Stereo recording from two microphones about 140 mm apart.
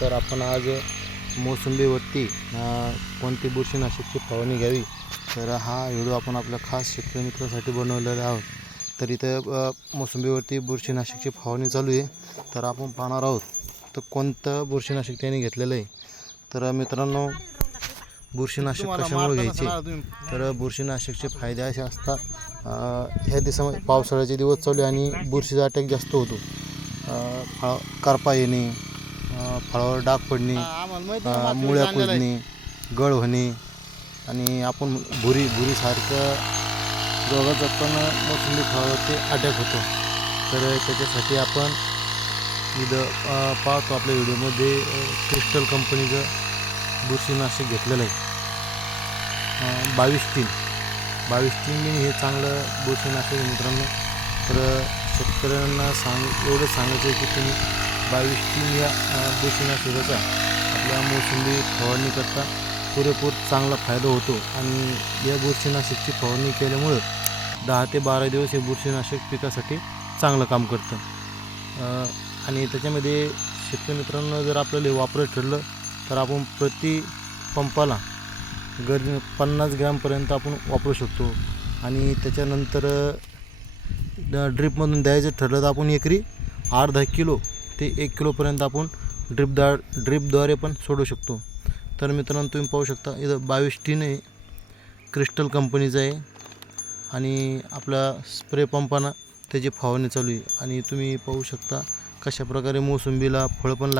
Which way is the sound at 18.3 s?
Centre (ahead or behind).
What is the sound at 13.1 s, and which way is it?
Speech, 5° left (ahead or behind).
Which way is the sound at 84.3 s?
15° right (ahead or behind).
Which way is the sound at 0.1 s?
Centre (ahead or behind).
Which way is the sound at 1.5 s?
15° left (ahead or behind).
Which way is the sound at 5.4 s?
5° left (ahead or behind).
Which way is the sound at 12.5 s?
10° right (ahead or behind).